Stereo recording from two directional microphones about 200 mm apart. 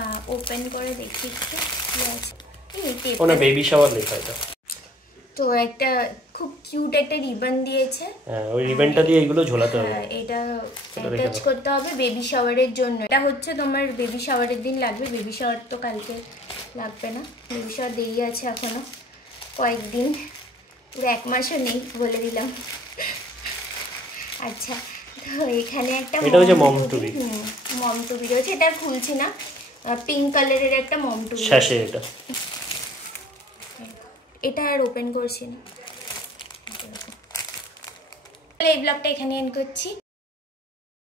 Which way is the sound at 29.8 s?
40° left (ahead or behind).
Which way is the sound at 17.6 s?
45° left (ahead or behind).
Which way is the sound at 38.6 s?
55° left (ahead or behind).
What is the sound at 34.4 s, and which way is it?
Speech, 45° left (ahead or behind).